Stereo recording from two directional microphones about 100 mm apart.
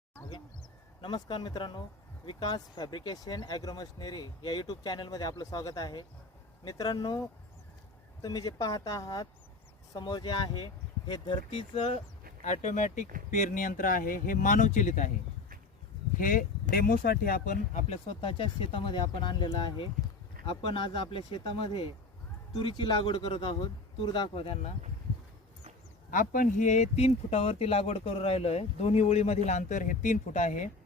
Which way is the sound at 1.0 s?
50° left (ahead or behind).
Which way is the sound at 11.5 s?
90° left.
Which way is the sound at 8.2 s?
40° left (ahead or behind).